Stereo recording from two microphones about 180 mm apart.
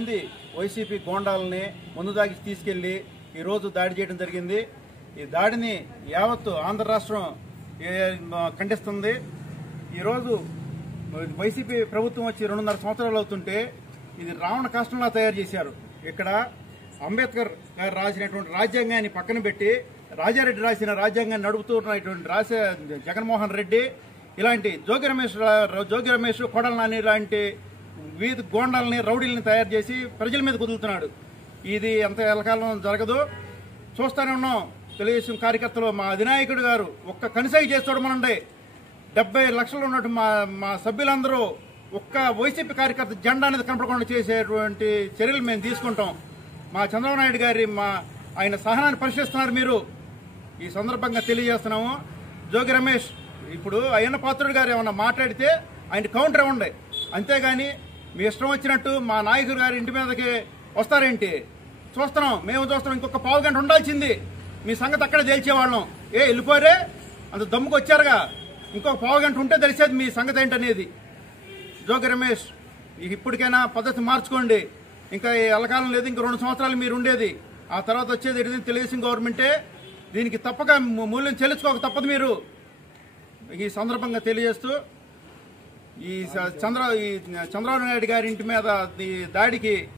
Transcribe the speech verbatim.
మంది వైసీపీ గోండాలని ముందుదాకి తీసుకెళ్లి ఈ రోజు దాడి చేయడం జరిగింది. ఈ దాడిని యావత్తు ఆంధ్ర రాష్ట్రం ఖండిస్తుంది. ఈరోజు వైసీపీ ప్రభుత్వం వచ్చి రెండున్నర సంవత్సరాలు అవుతుంటే ఇది రావణ కాష్టంలా తయారు చేశారు. ఇక్కడ అంబేద్కర్ గారు రాసినటువంటి రాజ్యాంగాన్ని పక్కన పెట్టి రాజారెడ్డి రాసిన రాజ్యాంగాన్ని నడుపుతున్నటువంటి రాసే జగన్మోహన్ రెడ్డి ఇలాంటి జోగి రమేష్ జోగి రమేష్ కొడాల నాని ఇలాంటి వీధి గోండాలని రౌడీలని తయారు చేసి ప్రజల మీద కుదులుతున్నాడు. ఇది ఎంత ఎల్లకాలం జరగదు, చూస్తూనే ఉన్నాం. తెలుగుదేశం కార్యకర్తలు మా అధినాయకుడు గారు ఒక్క కనిసాయి చేసి చూడమనండి. డెబ్బై లక్షలు ఉన్నట్టు మా మా సభ్యులందరూ ఒక్క వైసీపీ కార్యకర్త జెండా అనేది కనపడకుండా చేసేటువంటి చర్యలు మేము తీసుకుంటాం. మా చంద్రబాబు నాయుడు గారి మా ఆయన సహనాన్ని పరిశీలిస్తున్నారు. మీరు ఈ సందర్భంగా తెలియజేస్తున్నాము. జోగి రమేష్ ఇప్పుడు అయ్యన్న పాత్రుడు గారు ఏమన్నా మాట్లాడితే ఆయన కౌంటర్ ఇవ్వండి, అంతేగాని మీ ఇష్టం వచ్చినట్టు మా నాయకుడు గారి ఇంటి మీదకి వస్తారేంటి? చూస్తున్నాం, మేము చూస్తున్నాం. ఇంకొక పావు గంట ఉండాల్సింది, మీ సంగతి అక్కడే తేల్చేవాళ్ళం. ఏ వెళ్ళిపోరే, అంత దమ్ముకు వచ్చారుగా, ఇంకొక పావు గంట ఉంటే తెలిసేది మీ సంగతి ఏంటనేది. జోగి రమేష్ ఇప్పటికైనా పద్ధతి మార్చుకోండి. ఇంకా ఎల్లకాలం లేదు, ఇంక రెండు సంవత్సరాలు మీరు ఉండేది. ఆ తర్వాత వచ్చేది తెలుగుదేశం గవర్నమెంటే. దీనికి తప్పక మూల్యం చెల్లించుకోక తప్పదు మీరు. ఈ సందర్భంగా తెలియజేస్తూ ఈ చంద్ర ఈ చంద్రబాబు నాయుడు గారి ఇంటి మీద దాడికి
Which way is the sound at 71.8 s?
Centre (ahead or behind).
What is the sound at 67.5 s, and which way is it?
A man's voice, centre (ahead or behind).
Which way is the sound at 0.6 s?
Centre (ahead or behind).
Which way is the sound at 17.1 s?
65° right (ahead or behind).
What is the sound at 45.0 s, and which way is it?
A man's voice, centre (ahead or behind).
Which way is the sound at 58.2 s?
Centre (ahead or behind).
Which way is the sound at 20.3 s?
40° right (ahead or behind).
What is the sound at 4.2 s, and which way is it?
A man's voice, centre (ahead or behind).